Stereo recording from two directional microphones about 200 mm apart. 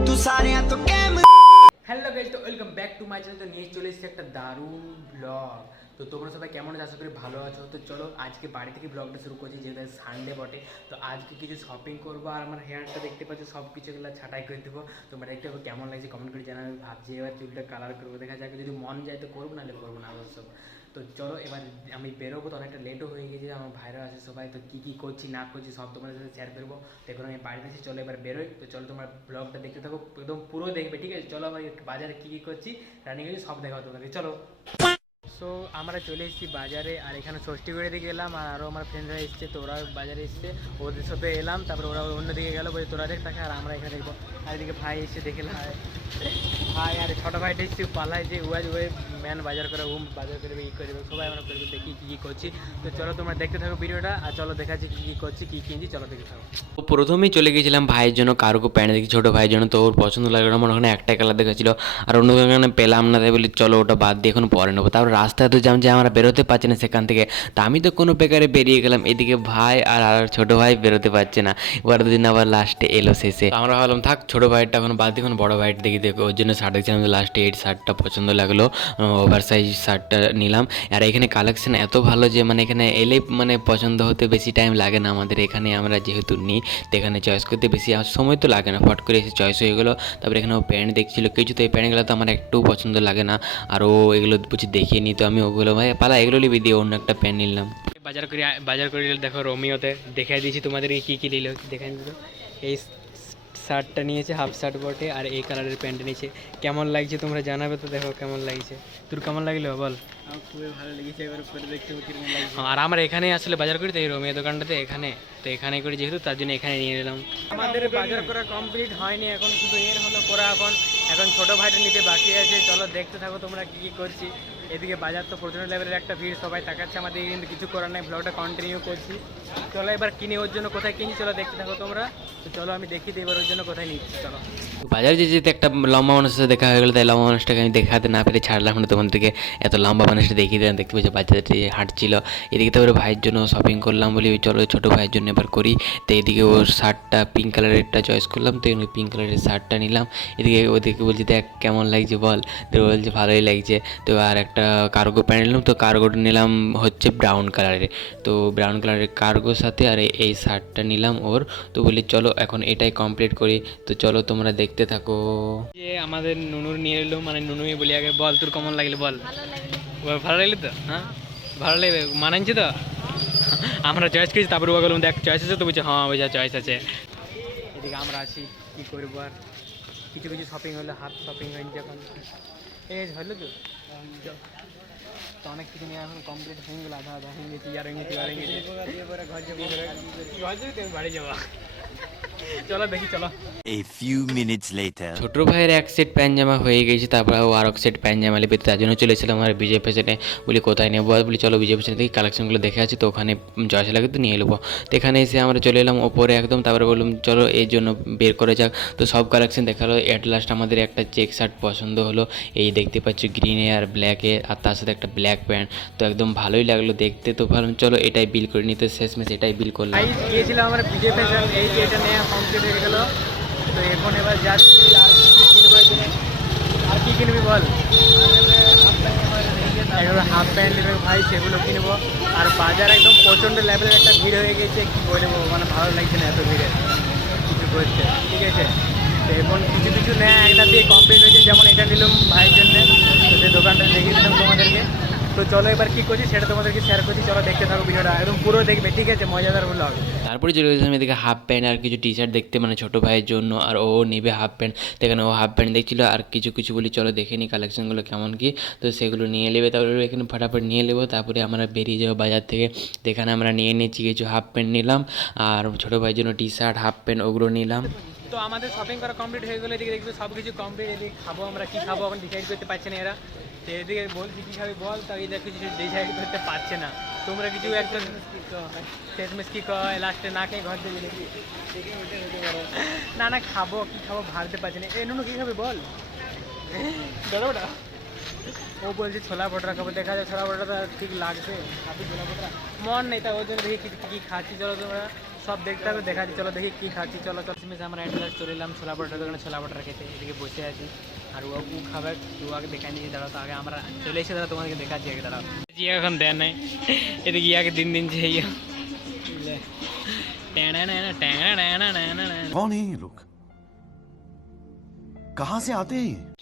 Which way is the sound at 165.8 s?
5° left (ahead or behind).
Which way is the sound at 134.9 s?
45° right (ahead or behind).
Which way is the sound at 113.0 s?
5° left (ahead or behind).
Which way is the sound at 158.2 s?
40° right (ahead or behind).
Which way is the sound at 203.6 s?
40° right (ahead or behind).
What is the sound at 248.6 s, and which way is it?
Speech, 15° right (ahead or behind).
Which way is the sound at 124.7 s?
10° right (ahead or behind).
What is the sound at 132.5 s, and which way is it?
Speech, 10° right (ahead or behind).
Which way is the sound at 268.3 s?
5° right (ahead or behind).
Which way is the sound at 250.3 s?
45° right (ahead or behind).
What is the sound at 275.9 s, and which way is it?
Speech, 10° right (ahead or behind).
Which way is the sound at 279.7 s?
5° right (ahead or behind).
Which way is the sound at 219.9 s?
10° right (ahead or behind).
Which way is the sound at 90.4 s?
50° right (ahead or behind).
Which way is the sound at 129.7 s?
10° right (ahead or behind).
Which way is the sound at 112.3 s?
5° right (ahead or behind).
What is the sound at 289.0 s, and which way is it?
Speech, 10° right (ahead or behind).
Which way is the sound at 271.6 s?
5° right (ahead or behind).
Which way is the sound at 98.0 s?
Centre (ahead or behind).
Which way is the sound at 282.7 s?
10° right (ahead or behind).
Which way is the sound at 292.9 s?
10° right (ahead or behind).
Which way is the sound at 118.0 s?
10° right (ahead or behind).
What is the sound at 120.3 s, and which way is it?
A man's voice, centre (ahead or behind).